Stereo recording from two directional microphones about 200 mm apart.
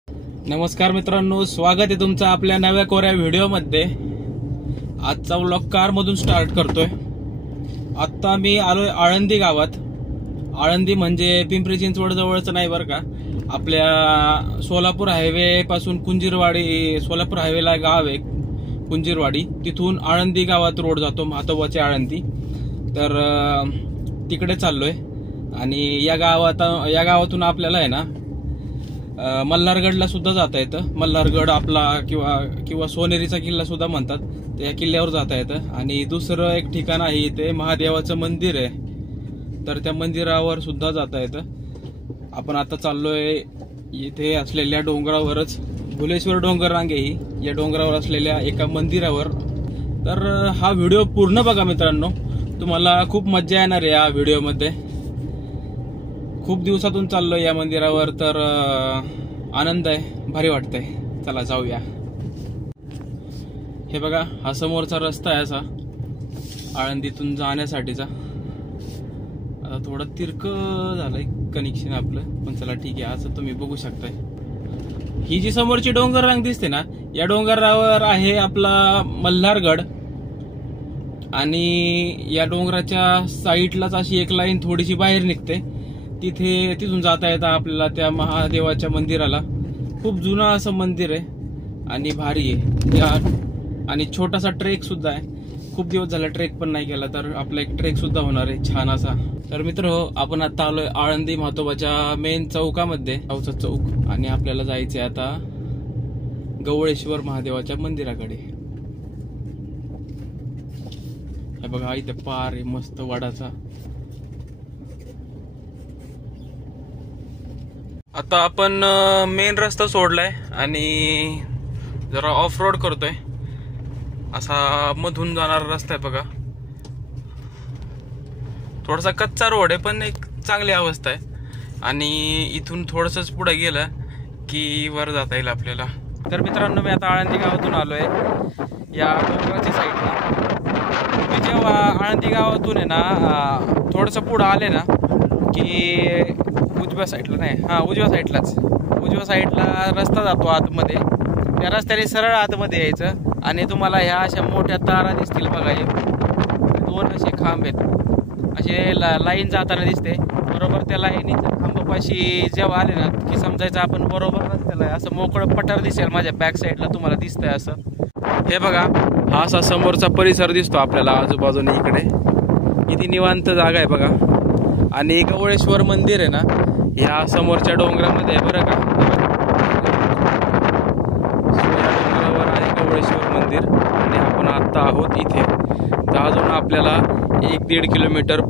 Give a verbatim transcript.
नमस्कार मित्रांनो, स्वागत आहे तुमचं आपल्या नव्या कोऱ्या व्हिडिओमध्ये। आजचा व्लॉग कार मधून स्टार्ट करतोय। आता मी आलोय आळंदी गावात। आळंदी म्हणजे पिंपरी चिंचवड जवळचं नाही बरं का, आपल्या सोलापूर हायवे पासून कुंजीरवाडी, सोलापूर हायवेला गाव आहे कुंजीरवाडी, तिथून आळंदी गावात रोड जातो, म्हातोबाची आळंदी। तर तिकडे चाललोय आणि या गावात या गावातून आपल्याला आहे ना मल्हारगडला सुद्धा जाता येतं। मल्हारगड आपला किंवा किंवा सोनेरीचा किल्ला सुद्धा म्हणतात, त्या किल्ल्यावर जाता येतं। आणि दुसरं एक ठिकाण आहे इथे महादेवाचं मंदिर आहे, तर त्या मंदिरावर सुद्धा जाता येतं। आपण आता चाललोय इथे असलेल्या डोंगरावरच, भुलेश्वर डोंगर रांगे ही, या डोंगरावर असलेल्या एका मंदिरावर। तर हा व्हिडिओ पूर्ण बघा मित्रांनो, तुम्हाला खूप मजा येणार आहे या व्हिडिओमध्ये। खूप दिवसातून चाललोय या मंदिरावर, तर आनंद आहे, भारी वाटतंय। चला जाऊया। हे बघा, हा समोरचा रस्ता आहे असा आळंदीतून जाण्यासाठीचा। आता थोडं तिरक झालंय कनेक्शन आपलं, पण चला ठीक आहे, असं तुम्ही बघू शकताय। ही जी समोरची डोंगर रांग दिसते ना, या डोंगरावर आहे आपला मल्हारगड। आणि या डोंगराच्या साईडलाच अशी एक लाईन थोडीशी बाहेर निघते, तिथे तिथून जाता येतं आपल्याला त्या महादेवाच्या मंदिराला। खूप जुनं असं मंदिर आहे आणि भारी आहे या, आणि छोटासा ट्रेक सुद्धा आहे। खूप दिवस झाला ट्रेक पण नाही केला, तर आपला एक ट्रेक सुद्धा होणार आहे छान असा। तर मित्र, आपण आता आलोय आळंदी म्हातोबाच्या मेन चौकामध्ये, गावचा चौक, आणि आपल्याला जायचंय आता गवळेश्वर महादेवाच्या मंदिराकडे। हे बघा, इथे पार आहे मस्त वडाचा। आता आपण मेन रस्ता सोडलाय आणि जरा ऑफ रोड करतोय। असा मधून जाणारा रस्ता आहे बघा, थोडासा कच्चा रोड आहे पण एक चांगली अवस्था आहे। आणि इथून थोडंसंच पुढे गेलं की वर जाता येईल आपल्याला। तर मित्रांनो, मी आता आळंदी गावातून आलोय या डोंगराच्या साईडला। मी जेव्हा आळंदी गावातून आहे ना थोडंसं पुढं आले ना की उजव्या साईडला, नाही हा उजव्या साईडलाच उजव्या साईडला रस्ता जातो आतमध्ये। त्या रस्त्याने सरळ आतमध्ये यायचं आणि तुम्हाला ह्या अशा मोठ्या तारा दिसतील बघा, हे दोन असे खांब आहेत, असे लाईन जाताना दिसते। बरोबर त्या लाईनीच्या खांबापाशी जेव्हा आले ना की समजायचं आपण बरोबर रस्त्याला आहे। असं मोकळं पठार दिसेल माझ्या बॅक साईडला, तुम्हाला दिसतंय असं। हे बघा, हा असा समोरचा परिसर दिसतो आपल्याला आजूबाजूने, इकडे किती निवांत जागा आहे बघा। आणि गवळेश्वर मंदिर आहे ना ह्या समोरच्या डोंगरामध्ये आहे बरं का, या डोंगरावर आहे गवळेश्वर मंदिर। आणि आपण आता आहोत इथे, तर अजून आपल्याला एक दीड किलोमीटर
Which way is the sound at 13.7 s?
35° left (ahead or behind).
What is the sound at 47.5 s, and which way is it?
Speech, 5° right (ahead or behind).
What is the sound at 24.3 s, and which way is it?
A man's voice, centre (ahead or behind).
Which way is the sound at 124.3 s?
15° right (ahead or behind).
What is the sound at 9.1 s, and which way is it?
Speech, centre (ahead or behind).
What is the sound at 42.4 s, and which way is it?
A man's voice, centre (ahead or behind).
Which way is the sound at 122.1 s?
25° right (ahead or behind).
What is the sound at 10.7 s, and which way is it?
Speech, centre (ahead or behind).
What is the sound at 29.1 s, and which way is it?
A man's voice, centre (ahead or behind).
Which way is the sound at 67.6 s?
Centre (ahead or behind).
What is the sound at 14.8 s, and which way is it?
Speech, centre (ahead or behind).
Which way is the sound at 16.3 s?
Centre (ahead or behind).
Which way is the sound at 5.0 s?
Centre (ahead or behind).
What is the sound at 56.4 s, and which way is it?
Speech, centre (ahead or behind).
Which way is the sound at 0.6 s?
Centre (ahead or behind).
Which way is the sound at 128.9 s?
5° right (ahead or behind).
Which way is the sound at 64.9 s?
Centre (ahead or behind).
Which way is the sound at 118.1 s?
25° right (ahead or behind).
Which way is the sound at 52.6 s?
Centre (ahead or behind).